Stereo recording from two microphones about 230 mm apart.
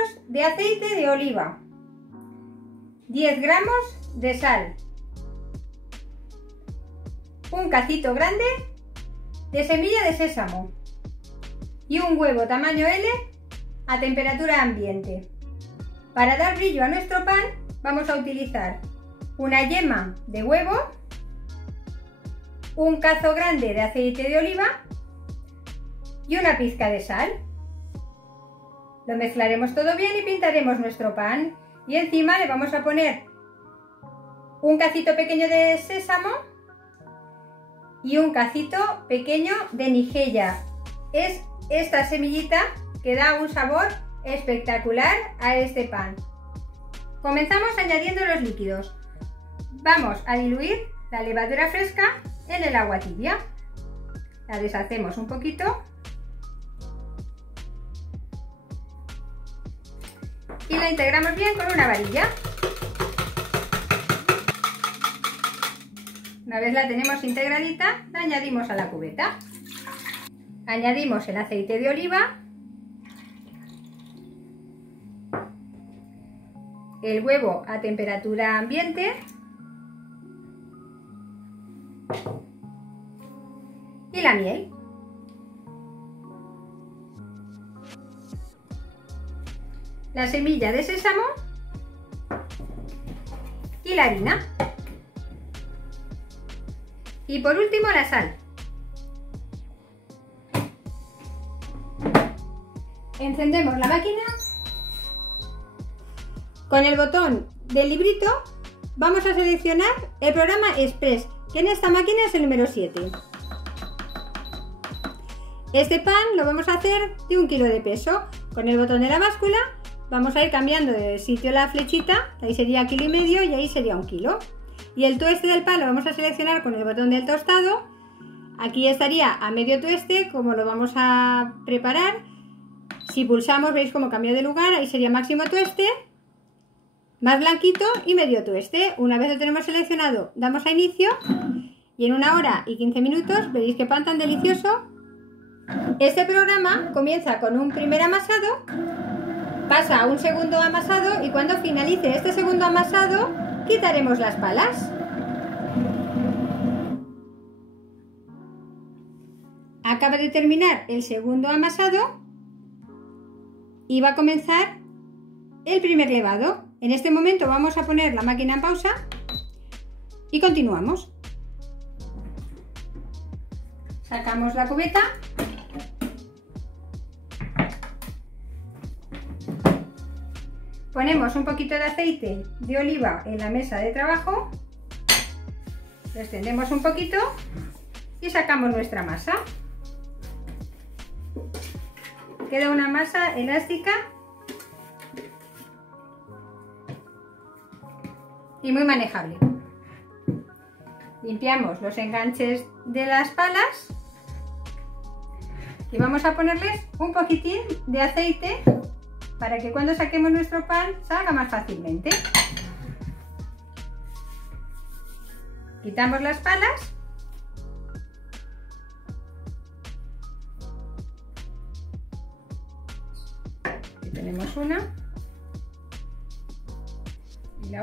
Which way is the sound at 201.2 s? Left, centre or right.
Centre.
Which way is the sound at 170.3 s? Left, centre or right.
Right.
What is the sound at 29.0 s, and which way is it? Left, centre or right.
A woman's voice, centre.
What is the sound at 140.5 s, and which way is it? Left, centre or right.
A woman's voice, left.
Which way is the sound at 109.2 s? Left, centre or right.
Centre.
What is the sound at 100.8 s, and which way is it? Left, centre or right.
Music, centre.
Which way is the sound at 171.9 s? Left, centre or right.
Centre.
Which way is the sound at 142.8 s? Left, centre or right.
Left.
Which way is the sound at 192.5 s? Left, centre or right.
Centre.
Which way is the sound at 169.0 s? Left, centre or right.
Centre.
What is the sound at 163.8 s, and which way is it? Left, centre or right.
A woman's voice, right.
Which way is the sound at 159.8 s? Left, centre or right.
Right.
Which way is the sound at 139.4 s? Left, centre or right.
Left.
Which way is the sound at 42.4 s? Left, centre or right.
Centre.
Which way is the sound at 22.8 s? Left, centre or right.
Centre.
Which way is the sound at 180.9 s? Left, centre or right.
Centre.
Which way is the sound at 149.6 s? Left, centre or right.
Left.